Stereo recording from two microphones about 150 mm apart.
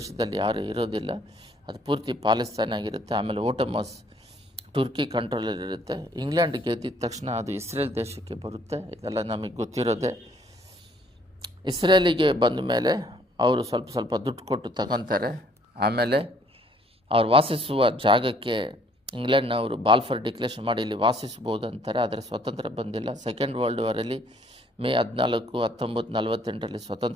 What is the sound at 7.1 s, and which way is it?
A man's voice, 50° right (ahead or behind).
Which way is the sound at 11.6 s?
30° right (ahead or behind).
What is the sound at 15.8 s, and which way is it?
A man's voice, 90° right.